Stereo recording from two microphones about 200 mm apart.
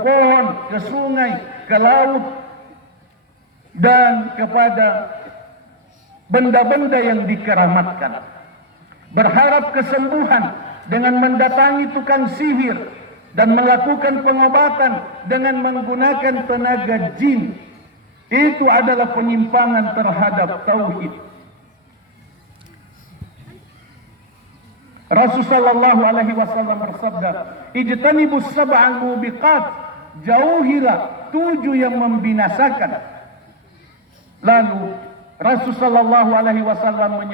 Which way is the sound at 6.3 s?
50° right (ahead or behind).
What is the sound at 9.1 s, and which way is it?
A man's voice, 55° right (ahead or behind).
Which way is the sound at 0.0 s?
55° right (ahead or behind).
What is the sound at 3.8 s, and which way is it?
A man's voice, 50° right (ahead or behind).